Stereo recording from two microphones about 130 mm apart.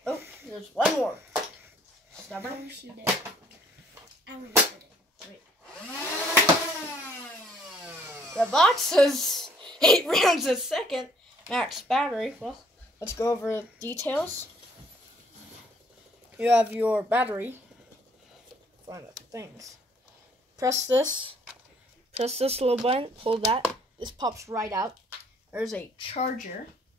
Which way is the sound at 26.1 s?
90° left.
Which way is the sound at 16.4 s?
10° right (ahead or behind).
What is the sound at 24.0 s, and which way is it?
Speech, 30° right (ahead or behind).